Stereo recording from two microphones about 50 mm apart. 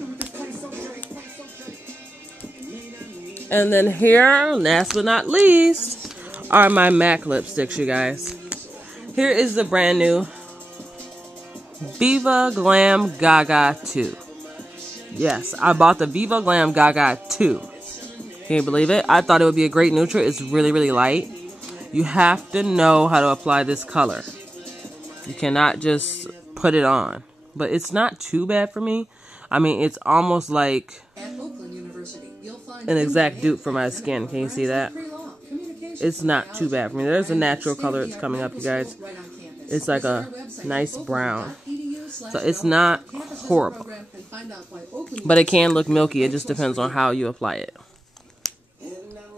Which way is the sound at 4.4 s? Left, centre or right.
Centre.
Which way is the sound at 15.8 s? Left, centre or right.
Centre.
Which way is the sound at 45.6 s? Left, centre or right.
Centre.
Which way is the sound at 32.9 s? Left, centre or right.
Centre.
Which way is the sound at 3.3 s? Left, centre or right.
Left.